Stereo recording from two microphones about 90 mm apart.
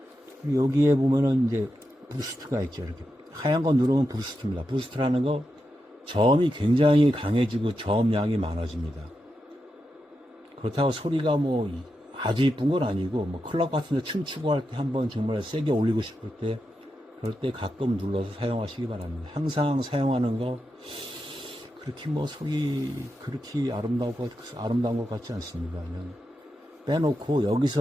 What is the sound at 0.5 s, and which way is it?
Speech, 35° right (ahead or behind).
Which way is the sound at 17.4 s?
80° right.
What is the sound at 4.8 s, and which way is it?
Speech, 75° right (ahead or behind).